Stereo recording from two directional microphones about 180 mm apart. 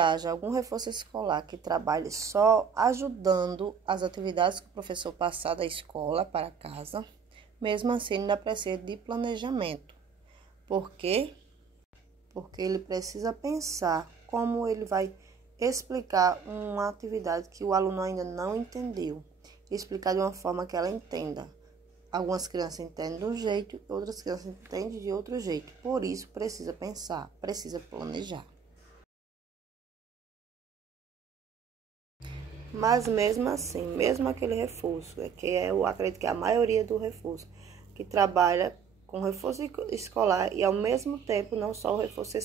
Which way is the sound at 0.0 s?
25° right (ahead or behind).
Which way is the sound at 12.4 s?
20° right (ahead or behind).